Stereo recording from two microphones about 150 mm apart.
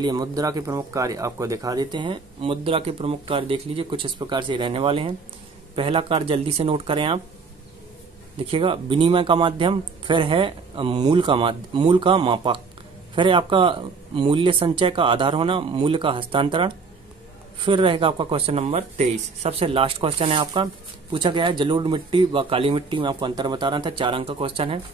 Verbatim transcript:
चलिए मुद्रा के प्रमुख कार्य आपको दिखा देते हैं। मुद्रा के प्रमुख कार्य देख लीजिए, कुछ इस प्रकार से रहने वाले हैं। पहला कार्य जल्दी से नोट करें आप, देखिएगा विनिमय का माध्यम, फिर है मूल का माध्यम, मूल का मापक, फिर है आपका मूल्य संचय का आधार होना, मूल्य का हस्तांतरण, फिर रहेगा आपका क्वेश्चन नंबर तेईस। सबसे लास्ट क्वेश्चन है आपका, पूछा गया है जलोढ़ मिट्टी व काली मिट्टी में आपको अंतर बता रहा था, चार अंक का क्वेश्चन है।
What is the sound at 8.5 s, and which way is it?
Speech, 40° right (ahead or behind).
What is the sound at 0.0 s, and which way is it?
Speech, 25° right (ahead or behind).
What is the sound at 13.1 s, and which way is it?
Speech, 35° right (ahead or behind).